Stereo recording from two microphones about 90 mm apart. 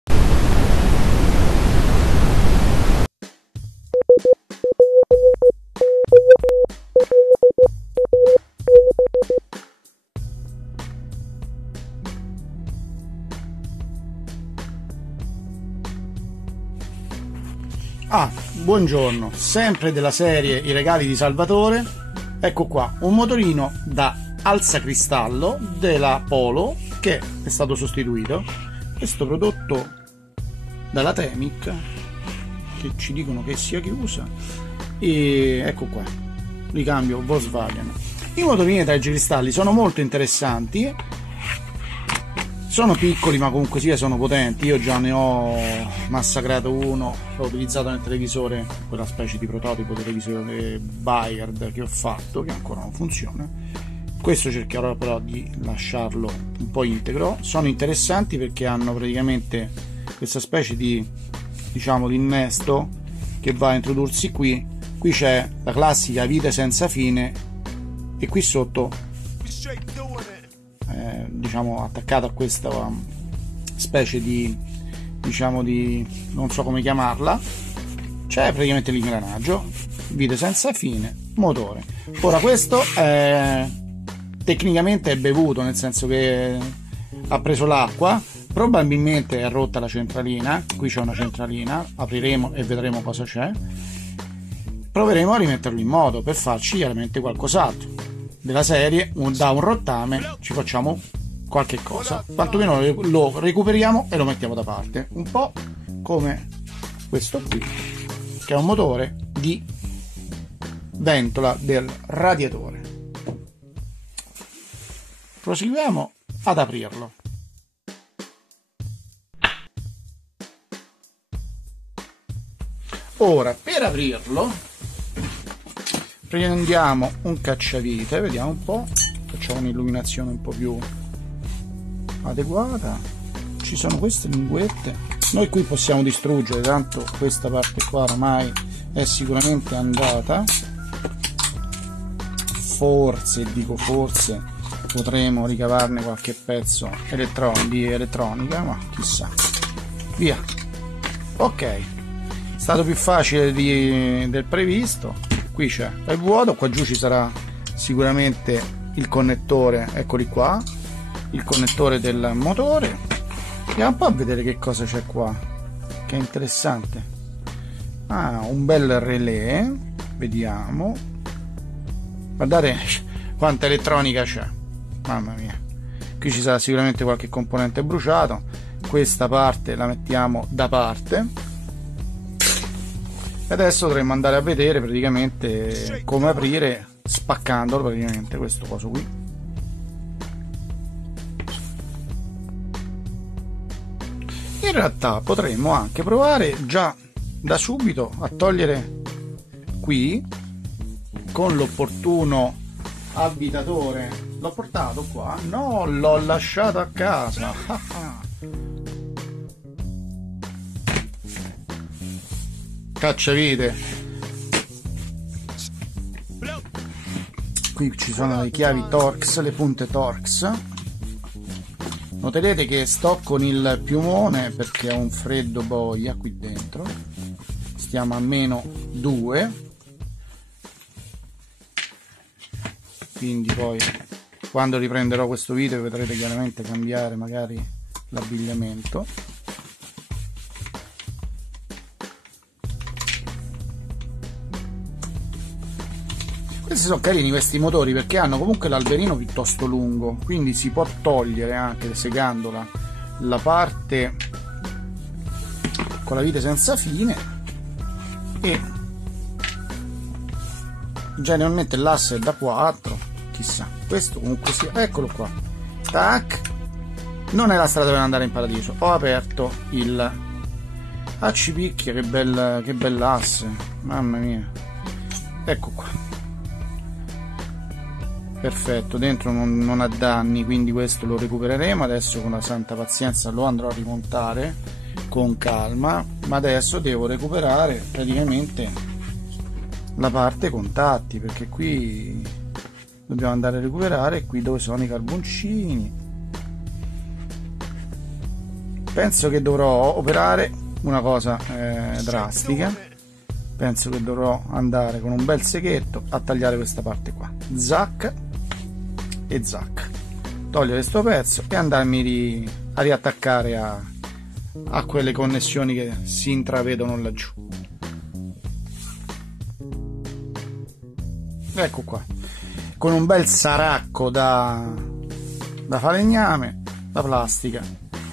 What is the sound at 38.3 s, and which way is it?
Speech, 20° right (ahead or behind).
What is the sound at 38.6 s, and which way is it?
Speech, 5° right (ahead or behind).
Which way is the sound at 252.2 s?
20° right (ahead or behind).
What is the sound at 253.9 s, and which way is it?
Music, centre (ahead or behind).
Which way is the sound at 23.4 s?
5° right (ahead or behind).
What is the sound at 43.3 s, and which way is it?
Speech, centre (ahead or behind).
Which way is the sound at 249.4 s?
65° right (ahead or behind).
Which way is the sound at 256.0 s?
45° right (ahead or behind).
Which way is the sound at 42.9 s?
25° right (ahead or behind).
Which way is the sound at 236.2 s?
40° right (ahead or behind).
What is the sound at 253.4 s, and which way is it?
Speech, 15° left (ahead or behind).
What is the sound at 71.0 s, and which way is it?
Speech, 5° left (ahead or behind).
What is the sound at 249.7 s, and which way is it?
Speech, 30° right (ahead or behind).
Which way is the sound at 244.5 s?
Centre (ahead or behind).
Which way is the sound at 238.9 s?
25° right (ahead or behind).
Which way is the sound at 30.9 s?
Centre (ahead or behind).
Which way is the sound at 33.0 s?
5° right (ahead or behind).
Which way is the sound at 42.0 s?
Centre (ahead or behind).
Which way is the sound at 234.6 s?
10° left (ahead or behind).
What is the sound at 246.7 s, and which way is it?
Speech, 45° right (ahead or behind).